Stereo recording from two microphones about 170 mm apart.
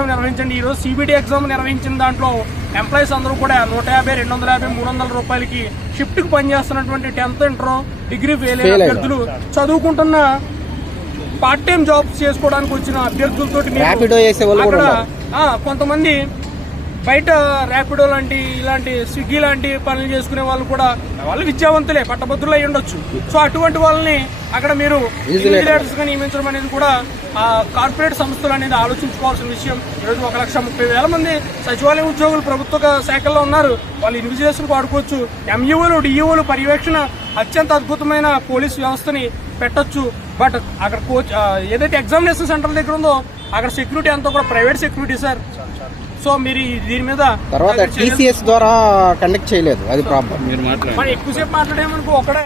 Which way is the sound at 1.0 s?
Centre (ahead or behind).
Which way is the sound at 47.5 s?
5° left (ahead or behind).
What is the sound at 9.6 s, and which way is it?
Speech, 15° right (ahead or behind).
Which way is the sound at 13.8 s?
5° left (ahead or behind).